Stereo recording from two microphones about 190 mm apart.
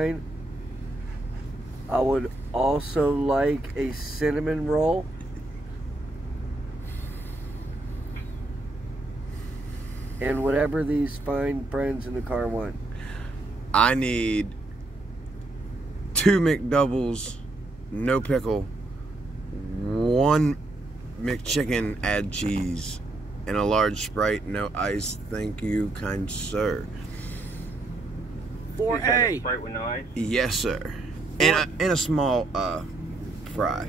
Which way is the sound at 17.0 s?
5° left (ahead or behind).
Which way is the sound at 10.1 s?
10° right (ahead or behind).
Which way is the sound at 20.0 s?
Centre (ahead or behind).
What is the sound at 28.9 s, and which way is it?
Speech, 15° left (ahead or behind).